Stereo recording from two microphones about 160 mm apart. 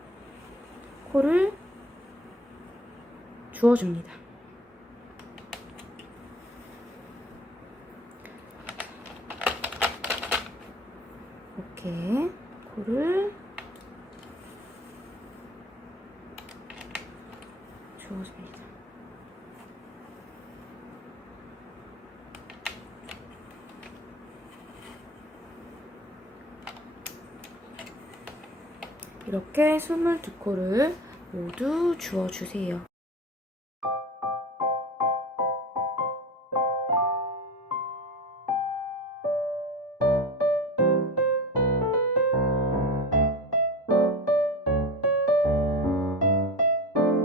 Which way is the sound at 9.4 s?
10° right (ahead or behind).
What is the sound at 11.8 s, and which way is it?
A woman's voice, 15° right (ahead or behind).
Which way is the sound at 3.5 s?
10° right (ahead or behind).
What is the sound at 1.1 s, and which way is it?
Speech, 10° right (ahead or behind).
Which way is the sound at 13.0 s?
15° right (ahead or behind).